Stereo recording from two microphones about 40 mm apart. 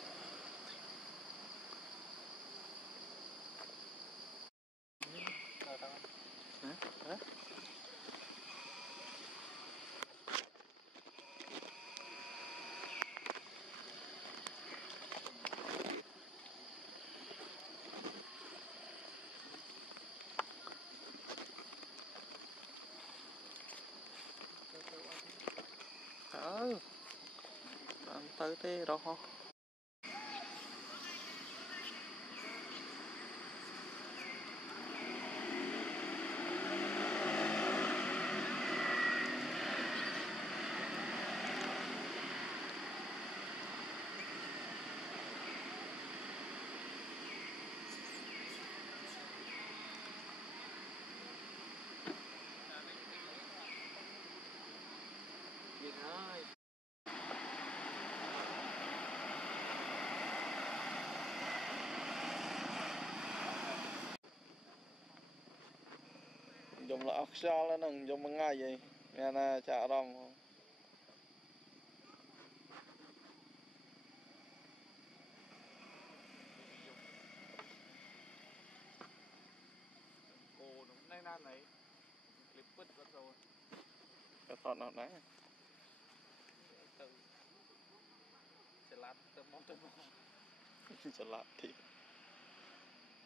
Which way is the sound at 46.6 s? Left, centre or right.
Right.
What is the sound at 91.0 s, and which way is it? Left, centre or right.
Speech, centre.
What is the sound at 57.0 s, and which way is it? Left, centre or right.
Vehicle, left.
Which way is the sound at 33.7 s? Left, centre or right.
Left.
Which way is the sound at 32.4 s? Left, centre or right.
Left.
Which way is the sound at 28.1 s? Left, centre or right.
Centre.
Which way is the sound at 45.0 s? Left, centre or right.
Centre.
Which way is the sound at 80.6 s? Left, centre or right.
Left.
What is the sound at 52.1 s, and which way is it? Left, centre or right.
Vehicle, left.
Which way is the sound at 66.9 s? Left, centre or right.
Centre.